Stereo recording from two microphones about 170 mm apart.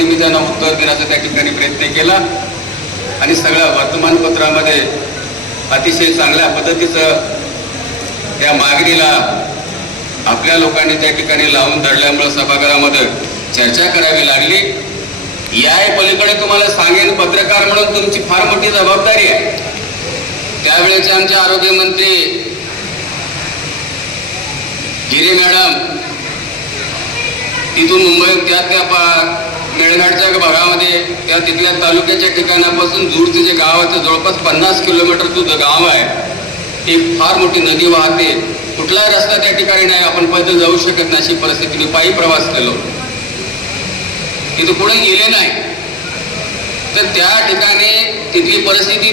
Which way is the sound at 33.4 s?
30° left (ahead or behind).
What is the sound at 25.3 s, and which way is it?
A man's voice, 30° left (ahead or behind).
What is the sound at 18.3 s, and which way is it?
A man's voice, 40° left (ahead or behind).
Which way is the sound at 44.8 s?
30° left (ahead or behind).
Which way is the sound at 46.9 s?
30° left (ahead or behind).